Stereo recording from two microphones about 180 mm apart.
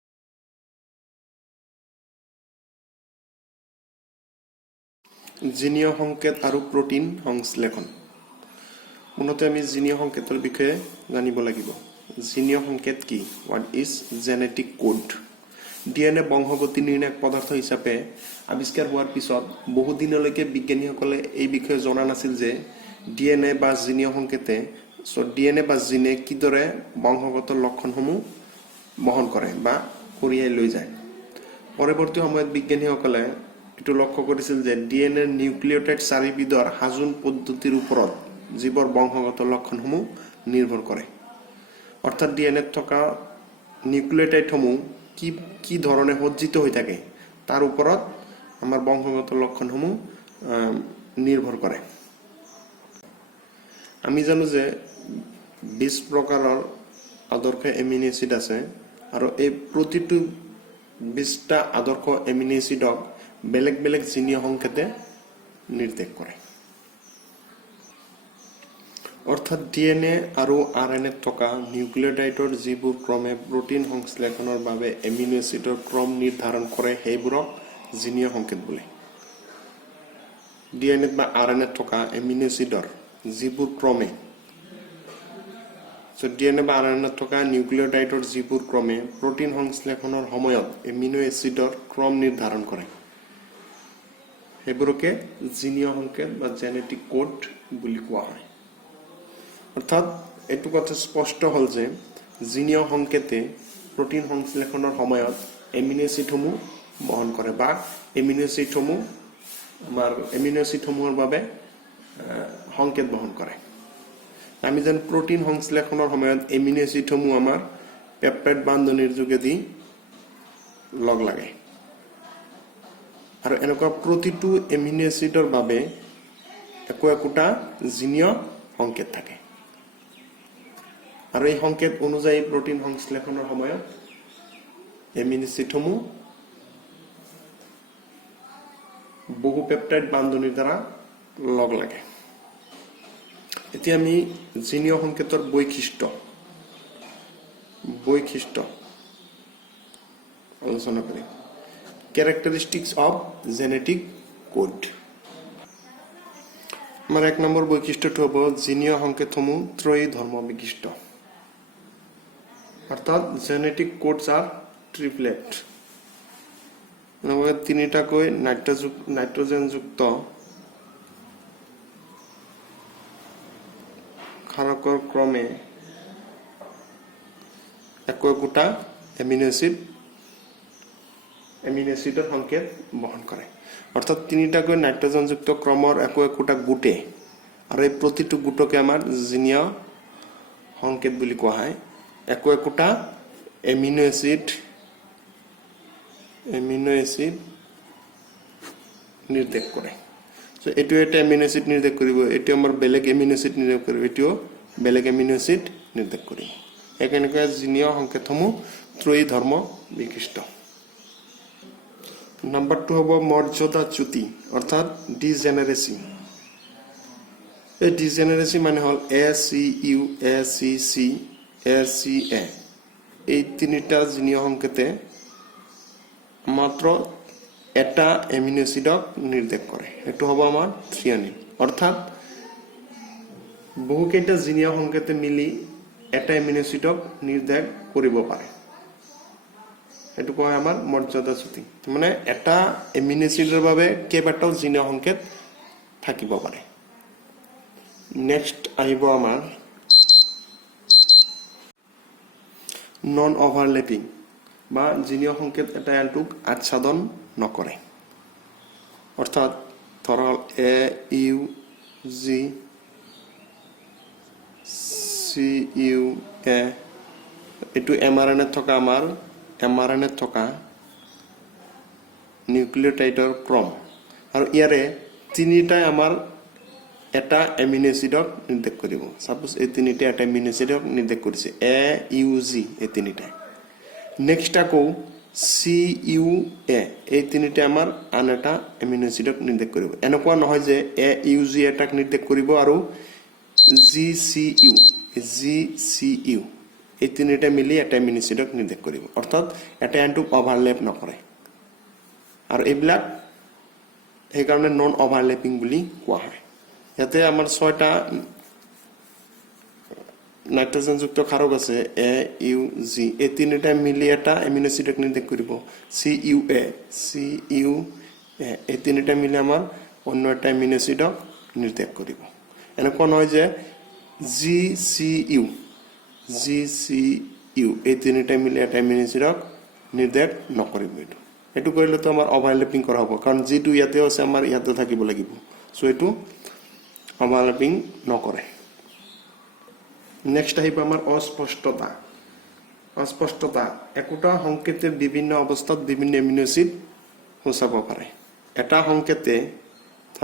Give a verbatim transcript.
জিনীয় সংকেত আৰু প্ৰটিন সংশ্লেষণ। উন্নতে আমি জিনীয় সংকেতৰ বিষয়ে জানিব লাগিব। জিনীয় সংকেত কি? What is genetic code? DNA বংশগতি নিৰ্ণায়ক পদাৰ্থ হিচাপে আৱিষ্কাৰ হোৱাৰ পিছত বহু দিনলৈকে বিজ্ঞানীসকলে এই বিষয়ে জনা নাছিল যে ডিএনএ বা জিনীয় সংকেতে ডিএনএ বা জিনে কিদৰে বংশগত লক্ষণসমূহ বহন কৰে বা কঢ়িয়াই লৈ যায়। পৰৱৰ্তী সময়ত বিজ্ঞানীসকলে এইটো লক্ষ্য কৰিছিল যে ডিএনএৰ নিউক্লিঅটাইড চাৰিবিধৰ হাজোন পদ্ধতিৰ ওপৰত জীৱৰ বংশগত লক্ষণসমূহ নিৰ্ভৰ কৰে। অৰ্থাৎ ডিএনএত থকা নিউক্লিঅটাইডসমূহ কি কি ধৰণে সজ্জিত হৈ থাকে তাৰ ওপৰত আমাৰ বংশগত লক্ষণসমূহ নিৰ্ভৰ কৰে। আমি জানো যে বিশ প্ৰকাৰৰ আদৰ্শ এমিনো এচিড আছে আৰু এই প্ৰতিটো বিশটা আদৰ্শ এমিনো এচিডক বেলেগ বেলেগ জিনীয় সংকেতে নিৰ্দেশ কৰে। অৰ্থাৎ ডিএনএ আৰু আৰএনএত থকা নিউক্লিঅটাইডৰ যিবোৰ ক্ৰমে প্ৰটিন সংশ্লেষণৰ বাবে এমিনো এচিডৰ ক্ৰম নিৰ্ধাৰণ কৰে সেইবোৰক জিনীয় সংকেত বোলে। ডিএনএত বা আৰএনএত থকা এমিনো এচিডৰ যিবোৰ ক্ৰমে ডিএনএ বা আৰএনএত থকা নিউক্লিঅটাইডৰ যিবোৰ ক্ৰমে প্ৰটিন সংশ্লেষণৰ সময়ত এমিনো এচিডৰ ক্ৰম নিৰ্ধাৰণ কৰে সেইবোৰকে জিনীয় সংকেত বা জেনেটিক কোড বুলি কোৱা হয়। অৰ্থাৎ এইটো কথা স্পষ্ট হ'ল যে জিনীয় সংকেতে প্ৰটিন সংশ্লেষণৰ সময়ত এমিনো এচিডসমূহ বহন কৰে বা এমিনো এচিডসমূহ আমাৰ এমিনো এচিডসমূহৰ বাবে সংকেত বহন কৰে। আমি যেন প্ৰটিন সংশ্লেষণৰ সময়ত এমিনো এচিডসমূহ আমাৰ পেপটাইড বান্ধনিৰ যোগেদি লগ লাগে আৰু এনেকুৱা প্ৰতিটো এমিনো এচিডৰ বাবে একো একোটা জিনীয় সংকেত থাকে আৰু এই সংকেত অনুযায়ী প্ৰটিন সংশ্লেষণৰ সময়ত এমিনো এচিডসমূহ বহু পেপটাইড বান্ধনিৰ দ্বাৰা লগ লাগে। এতিয়া আমি জিনীয় সংকেতৰ বৈশিষ্ট্য বৈশিষ্ট্য আলোচনা কৰিম। Characteristics of genetic code. আমার এক নম্বর বৈশিষ্ট্যটো হব জিনীয় সংকেতসমূহ ত্ৰয়ী ধৰ্ম বিশিষ্ট। অর্থাৎ জেনেটিক কোডস আর ট্রিপলেট। তিনিটাকৈ নাইট্রোজেনযুক্ত ক্ষাৰকৰ ক্ৰমে একো একোটা এমিনো এচিড অ্যামিনো অ্যাসিডৰ সংকেত বহন কৰে অৰ্থাৎ তিনিটাকৈ নাইট্ৰজেনযুক্ত ক্ৰমৰ একো একোটা গুটে আৰু এই প্ৰতিটো গুটকে আমাৰ জিনীয় সংকেত বুলি কোৱা হয় একো একোটা অ্যামিনো অ্যাসিড অ্যামিনো অ্যাসিড নিৰ্দেশ কৰে সো এটো এটা অ্যামিনো অ্যাসিড নিৰ্দেশ কৰিব এটো আমাৰ বেলেগ অ্যামিনো অ্যাসিড নিৰ্দেশ কৰিব এটো বেলেগ অ্যামিনো অ্যাসিড নিৰ্দেশ কৰিব একেনকৈ জিনীয় সংকেতসমূহ ত্ৰয়ী ধৰ্ম বিশিষ্ট নাম্বার টু হবো মর্যাদাচ্যুতি অর্থাৎ ডিজেনারেসি এই ডিজেনারেসি মানে হল A C U A C C A C এ এই তিনিটা জিনীয় সংকেতে মাত্র এটা অ্যামিনো অ্যাসিডক নির্দেশ করে এটো হবো আমার থ্রিয়ানিন অর্থাৎ বহুকেইটা জিনীয় সংকেতে মিলি এটা অ্যামিনো অ্যাসিডক নির্দেশ কৰিব পাৰে এটো কয় আমাৰ মৰ্যাদাচ্যুতি মানে এটা অ্যামিনো অ্যাসিডৰ বাবে কেইবাটাও জিনীয় সংকেত থাকিব পাৰে নেক্সট আহিব আমাৰ নন ওভাৰল্যাপিং বা জিনীয় সংকেত এটা আনটোক আচ্ছাদন নকৰে অৰ্থাৎ ধৰল এ you G C U A এটো এমআরএনএ থকা আমাৰ এমআরএনএ থকা নিউক্লিওটাইডৰ ক্ৰম আৰু ইয়াৰে তিনিটা আমাৰ এটা অ্যামিনো অ্যাসিডক নিৰ্দেশ কৰিব সাপোজ এই তিনিটা এটা অ্যামিনো অ্যাসিডক নিৰ্দেশ কৰিছে এ ইউ জি এই তিনিটা নেক্সট আকো সি ইউ এ এই তিনিটা আমাৰ আন এটা অ্যামিনো অ্যাসিডক নিৰ্দেশ কৰিব এনেকুৱা নহয় যে এ ইউ জি এটাক নিৰ্দেশ কৰিব আৰু G C you G C you এই তিনিটা মিলি এটা অ্যামিনো অ্যাসিডক নিৰ্দেশ কৰিব অৰ্থাৎ এটা আনটোক ওভাৰল্যাপ নকৰে আৰু এইবিলাক এই কাৰণে নন ওভাৰল্যাপিং বুলি কোৱা হয় ইয়াতে আমাৰ ছয়টা নাইট্ৰজেনযুক্ত ক্ষাৰক আছে এ ইউ জি এই তিনিটা মিলি এটা অ্যামিনো অ্যাসিডক নিৰ্দেশ কৰিব C U A C U A এই তিনিটা মিলি আমাৰ অন্য এটা অ্যামিনো অ্যাসিডক নিৰ্দেশ কৰিব এনেকুৱা নহয় যে G C you G C you এই তিনিটা মিলি এটা অ্যামিনো অ্যাসিডক নিৰ্দেশ নকৰিব এটো এটো কৰিলে তো আমাৰ ওভাৰল্যাপিং কৰা হ'ব কাৰণ জিটো ইয়াতে আছে আমাৰ ইয়াতে থাকিব লাগিব সো এটো ওভাৰল্যাপিং নকৰে নেক্সট আহিব আমাৰ অস্পষ্টতা অস্পষ্টতা একোটা সংকেতে বিভিন্ন অৱস্থাত বিভিন্ন অ্যামিনো অ্যাসিড সূচাব পাৰে এটা সংকেতে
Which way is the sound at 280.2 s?
45° right (ahead or behind).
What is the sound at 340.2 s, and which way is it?
Speech, 50° right (ahead or behind).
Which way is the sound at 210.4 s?
60° right (ahead or behind).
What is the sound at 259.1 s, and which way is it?
Speech, 50° right (ahead or behind).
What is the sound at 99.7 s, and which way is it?
Speech, 45° right (ahead or behind).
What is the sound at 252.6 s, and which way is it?
A man's voice, 45° right (ahead or behind).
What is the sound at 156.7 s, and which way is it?
Speech, 50° right (ahead or behind).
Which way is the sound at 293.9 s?
50° right (ahead or behind).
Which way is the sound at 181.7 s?
60° right (ahead or behind).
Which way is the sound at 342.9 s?
60° right (ahead or behind).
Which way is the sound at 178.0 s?
55° right (ahead or behind).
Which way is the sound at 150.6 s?
55° right (ahead or behind).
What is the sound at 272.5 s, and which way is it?
Speech, 50° right (ahead or behind).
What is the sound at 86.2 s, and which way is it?
Speech, 50° right (ahead or behind).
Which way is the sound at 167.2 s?
55° right (ahead or behind).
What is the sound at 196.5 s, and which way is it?
Speech, 45° right (ahead or behind).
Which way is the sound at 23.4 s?
55° right (ahead or behind).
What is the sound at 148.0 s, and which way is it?
Speech, 55° right (ahead or behind).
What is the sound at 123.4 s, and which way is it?
Speech, 50° right (ahead or behind).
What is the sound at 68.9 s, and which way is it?
Speech, 55° right (ahead or behind).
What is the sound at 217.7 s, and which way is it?
Speech, 50° right (ahead or behind).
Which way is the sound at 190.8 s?
55° right (ahead or behind).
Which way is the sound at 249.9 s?
55° left (ahead or behind).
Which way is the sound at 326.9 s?
50° right (ahead or behind).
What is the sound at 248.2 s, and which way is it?
Speech, 40° right (ahead or behind).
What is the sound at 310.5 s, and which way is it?
Speech, 50° right (ahead or behind).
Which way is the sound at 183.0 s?
50° right (ahead or behind).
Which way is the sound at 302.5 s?
50° right (ahead or behind).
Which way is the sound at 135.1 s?
45° right (ahead or behind).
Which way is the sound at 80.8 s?
50° right (ahead or behind).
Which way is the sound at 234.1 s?
60° right (ahead or behind).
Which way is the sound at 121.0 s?
50° right (ahead or behind).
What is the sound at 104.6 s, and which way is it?
Speech, 55° right (ahead or behind).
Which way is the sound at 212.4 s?
50° right (ahead or behind).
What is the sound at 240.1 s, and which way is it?
A man's voice, 60° right (ahead or behind).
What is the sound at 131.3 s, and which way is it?
Speech, 50° right (ahead or behind).